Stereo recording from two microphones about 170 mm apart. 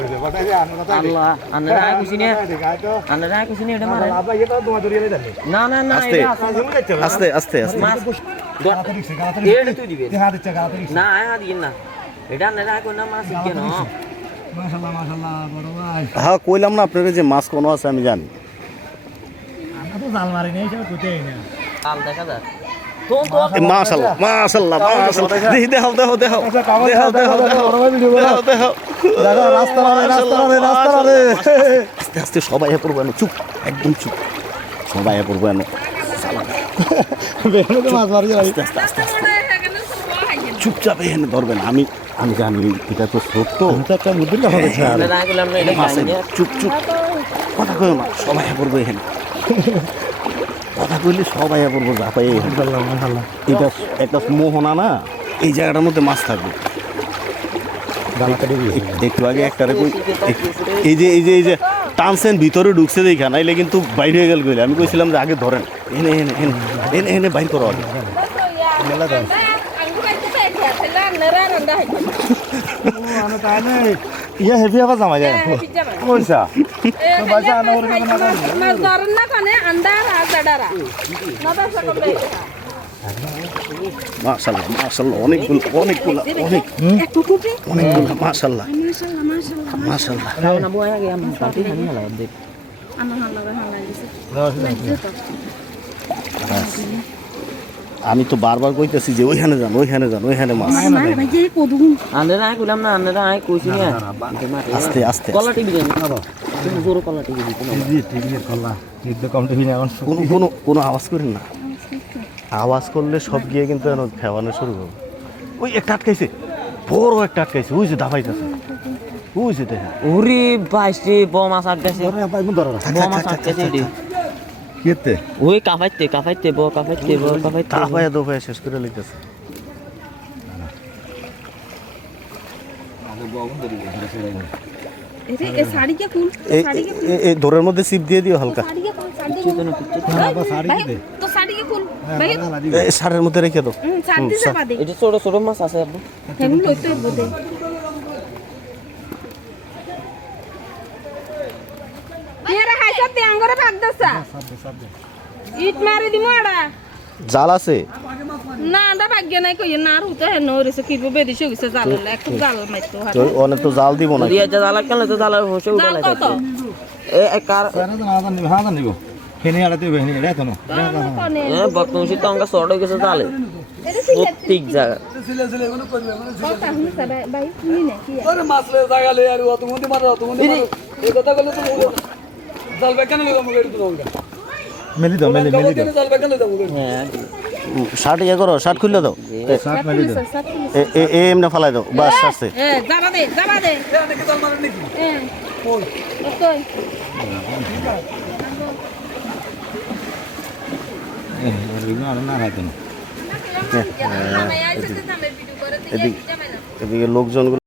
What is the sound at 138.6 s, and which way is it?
Speech, 10° left (ahead or behind).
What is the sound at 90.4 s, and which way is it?
Speech, 50° right (ahead or behind).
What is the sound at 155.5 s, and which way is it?
A child's voice, 60° left (ahead or behind).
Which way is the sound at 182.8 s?
55° left (ahead or behind).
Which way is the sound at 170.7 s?
45° left (ahead or behind).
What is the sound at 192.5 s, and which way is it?
Speech, 70° left (ahead or behind).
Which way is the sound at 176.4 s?
30° left (ahead or behind).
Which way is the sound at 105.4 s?
25° right (ahead or behind).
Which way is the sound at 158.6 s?
50° left (ahead or behind).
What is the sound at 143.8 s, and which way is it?
Speech, 70° left (ahead or behind).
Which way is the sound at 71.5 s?
60° right (ahead or behind).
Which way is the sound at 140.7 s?
50° left (ahead or behind).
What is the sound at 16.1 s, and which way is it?
Speech, 15° left (ahead or behind).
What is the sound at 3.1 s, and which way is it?
Speech, 70° left (ahead or behind).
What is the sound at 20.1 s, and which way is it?
Speech, 10° left (ahead or behind).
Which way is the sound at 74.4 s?
20° left (ahead or behind).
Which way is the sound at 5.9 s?
10° left (ahead or behind).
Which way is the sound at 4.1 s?
55° left (ahead or behind).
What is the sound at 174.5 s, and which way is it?
Speech, 10° right (ahead or behind).